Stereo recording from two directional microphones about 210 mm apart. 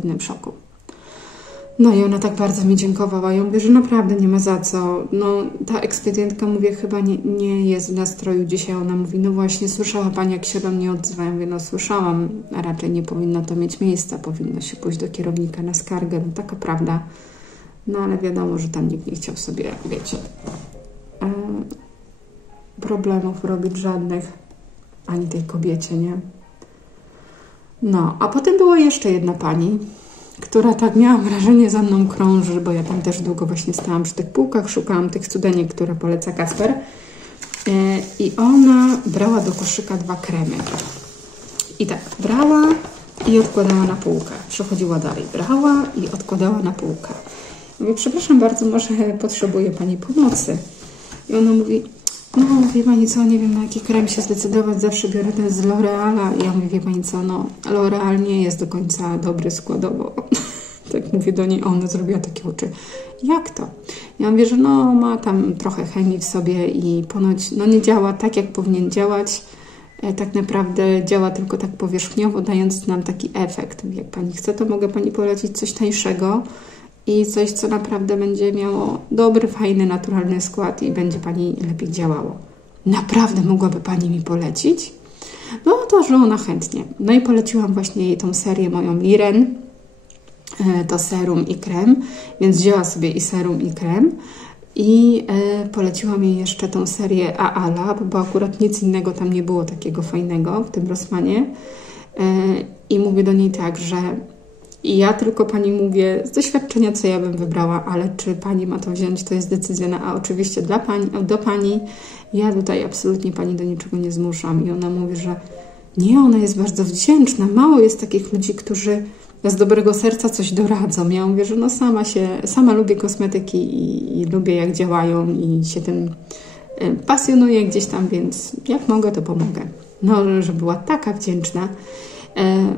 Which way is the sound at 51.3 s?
Centre (ahead or behind).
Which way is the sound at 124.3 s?
5° right (ahead or behind).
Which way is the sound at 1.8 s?
5° right (ahead or behind).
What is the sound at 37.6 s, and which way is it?
Speech, 5° right (ahead or behind).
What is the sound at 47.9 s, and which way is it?
A woman's voice, centre (ahead or behind).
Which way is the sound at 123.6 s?
30° right (ahead or behind).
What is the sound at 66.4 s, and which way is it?
A woman's voice, centre (ahead or behind).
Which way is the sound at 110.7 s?
5° right (ahead or behind).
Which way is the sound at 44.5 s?
Centre (ahead or behind).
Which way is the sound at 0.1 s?
5° right (ahead or behind).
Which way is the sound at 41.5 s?
Centre (ahead or behind).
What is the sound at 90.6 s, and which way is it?
Speech, centre (ahead or behind).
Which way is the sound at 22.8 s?
10° right (ahead or behind).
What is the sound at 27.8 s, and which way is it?
A woman's voice, 10° right (ahead or behind).